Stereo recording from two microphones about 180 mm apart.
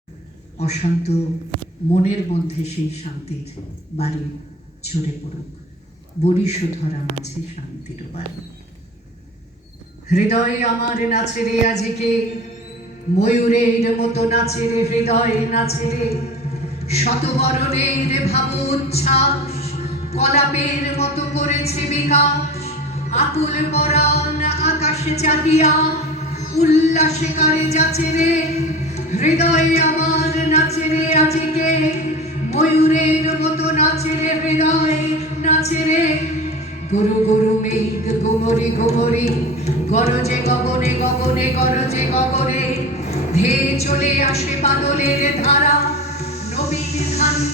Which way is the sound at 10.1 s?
40° left (ahead or behind).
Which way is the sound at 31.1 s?
35° left (ahead or behind).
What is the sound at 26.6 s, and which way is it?
Music, 40° left (ahead or behind).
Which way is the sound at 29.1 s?
35° left (ahead or behind).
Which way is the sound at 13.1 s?
40° left (ahead or behind).